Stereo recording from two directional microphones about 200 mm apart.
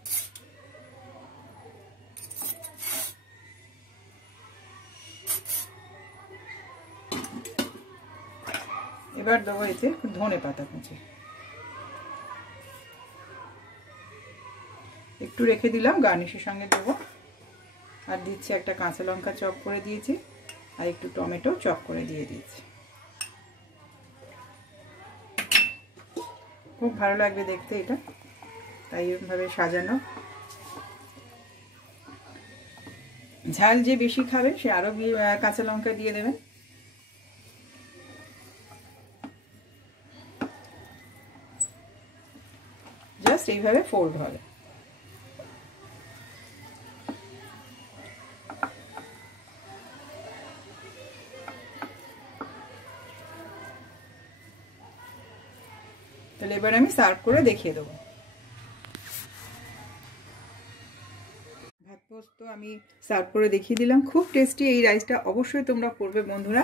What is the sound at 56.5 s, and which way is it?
A woman's voice, 25° left (ahead or behind).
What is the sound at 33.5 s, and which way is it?
A woman's voice, 30° left (ahead or behind).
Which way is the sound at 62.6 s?
45° left (ahead or behind).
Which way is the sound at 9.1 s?
25° left (ahead or behind).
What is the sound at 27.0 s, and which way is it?
Speech, 15° left (ahead or behind).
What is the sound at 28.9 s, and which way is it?
Speech, 15° left (ahead or behind).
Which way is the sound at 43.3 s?
30° left (ahead or behind).